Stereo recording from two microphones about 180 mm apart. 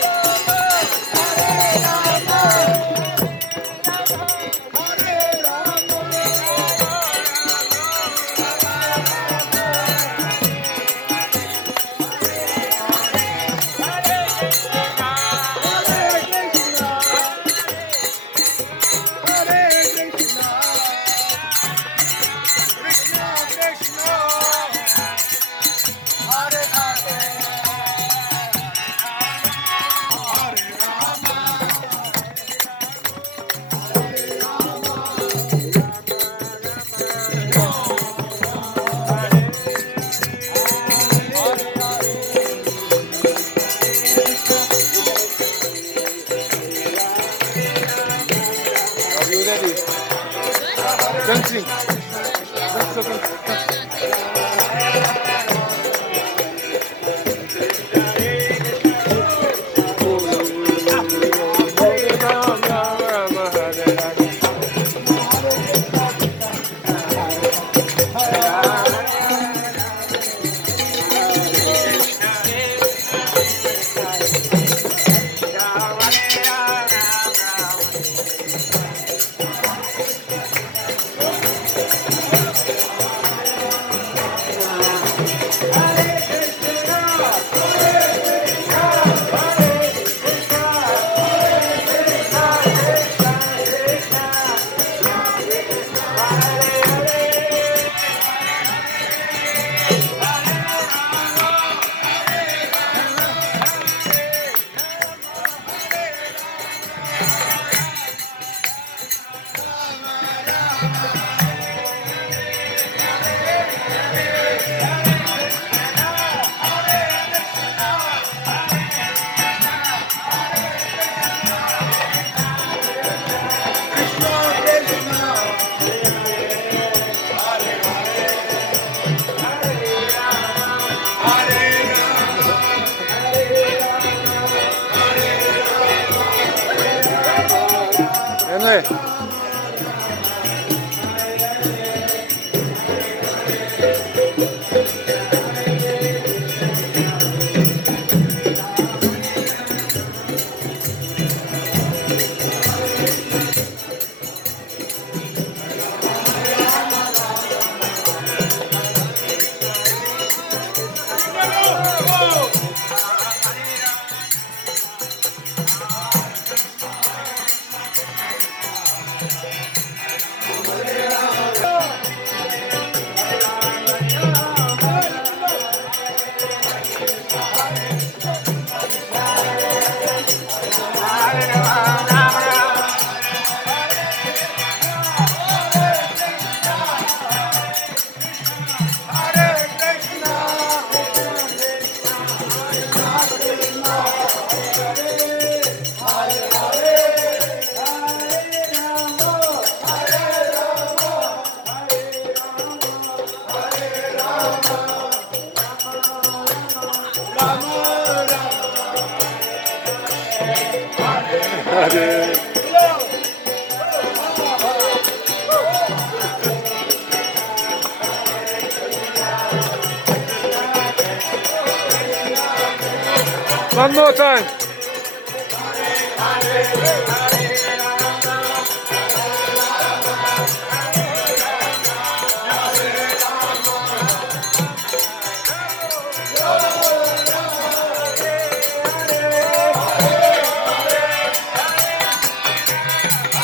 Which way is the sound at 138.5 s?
20° right (ahead or behind).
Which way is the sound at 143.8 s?
85° right.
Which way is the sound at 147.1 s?
65° right (ahead or behind).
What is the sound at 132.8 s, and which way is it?
Music, 70° right (ahead or behind).